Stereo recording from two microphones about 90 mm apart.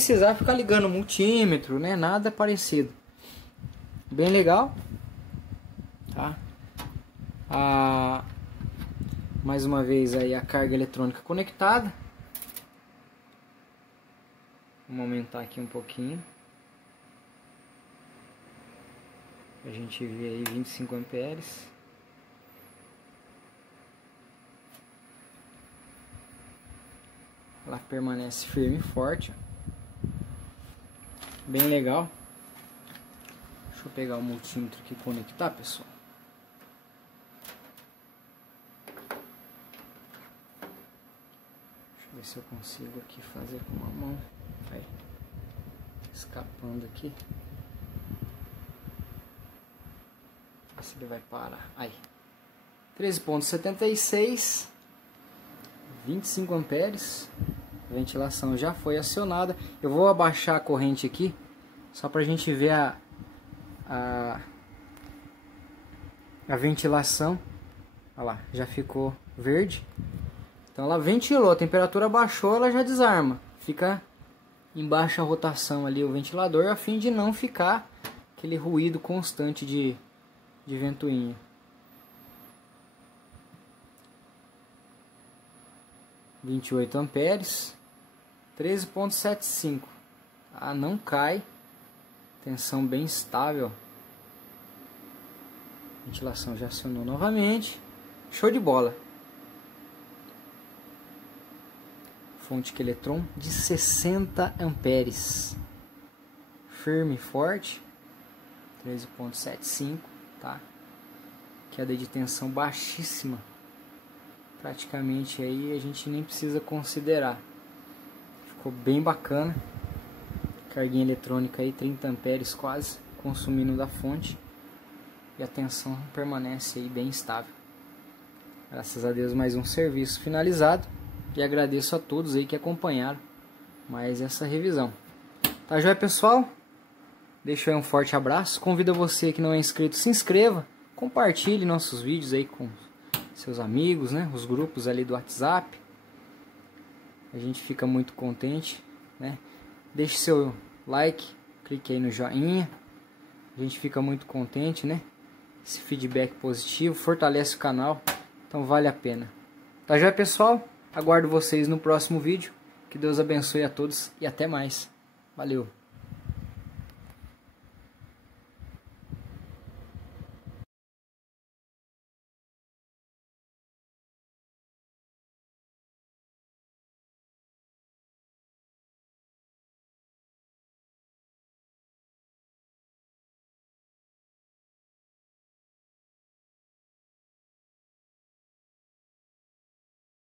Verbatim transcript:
precisar ficar ligando multímetro, né? Nada parecido. Bem legal, tá? Ah, mais uma vez aí a carga eletrônica conectada. Vamos aumentar aqui um pouquinho. A gente vê aí vinte e cinco amperes. Ela permanece firme e forte. Bem legal. Deixa eu pegar o multímetro aqui e conectar, pessoal. Deixa eu ver se eu consigo aqui fazer com uma mão. Aí, escapando aqui. Ver se ele vai parar. Aí. treze ponto setenta e seis. vinte e cinco amperes. A ventilação já foi acionada. Eu vou abaixar a corrente aqui, só para a gente ver a, a, a ventilação. Olha lá, já ficou verde. Então ela ventilou, a temperatura baixou, ela já desarma. Fica em baixa rotação ali o ventilador, a fim de não ficar aquele ruído constante de, de ventoinha. vinte e oito amperes, treze ponto setenta e cinco. Ah, não cai, tensão bem estável. Ventilação já acionou novamente. Show de bola. Fonte Keletron de sessenta amperes. Firme e forte. treze ponto setenta e cinco, tá? Queda de tensão baixíssima. Praticamente aí a gente nem precisa considerar. Ficou bem bacana. Carguinha eletrônica aí, trinta amperes quase, consumindo da fonte. E a tensão permanece aí bem estável. Graças a Deus, mais um serviço finalizado. E agradeço a todos aí que acompanharam mais essa revisão. Tá joia, pessoal? Deixo aí um forte abraço. Convido você que não é inscrito, se inscreva. Compartilhe nossos vídeos aí com seus amigos, né? Os grupos ali do WhatsApp. A gente fica muito contente, né? Deixe seu like, clique aí no joinha. A gente fica muito contente, né? Esse feedback positivo fortalece o canal, então vale a pena. Tá joia, pessoal? Aguardo vocês no próximo vídeo. Que Deus abençoe a todos e até mais. Valeu!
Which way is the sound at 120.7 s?
65° left (ahead or behind).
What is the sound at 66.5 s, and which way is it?
Speech, 45° left (ahead or behind).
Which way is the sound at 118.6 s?
30° left (ahead or behind).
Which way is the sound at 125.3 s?
40° left (ahead or behind).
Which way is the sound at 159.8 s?
30° left (ahead or behind).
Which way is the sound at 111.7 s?
40° left (ahead or behind).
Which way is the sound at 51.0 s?
65° left (ahead or behind).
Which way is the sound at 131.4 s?
65° left (ahead or behind).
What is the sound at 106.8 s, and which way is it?
Speech, 40° left (ahead or behind).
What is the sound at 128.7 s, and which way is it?
Speech, 40° left (ahead or behind).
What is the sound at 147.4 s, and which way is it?
Speech, 50° left (ahead or behind).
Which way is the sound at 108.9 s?
40° left (ahead or behind).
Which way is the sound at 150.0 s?
50° left (ahead or behind).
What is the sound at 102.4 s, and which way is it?
Speech, 45° left (ahead or behind).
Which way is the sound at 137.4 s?
35° left (ahead or behind).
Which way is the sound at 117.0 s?
45° left (ahead or behind).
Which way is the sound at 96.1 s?
55° left (ahead or behind).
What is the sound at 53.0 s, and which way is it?
Speech, 45° left (ahead or behind).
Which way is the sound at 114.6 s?
40° left (ahead or behind).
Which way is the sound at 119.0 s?
35° left (ahead or behind).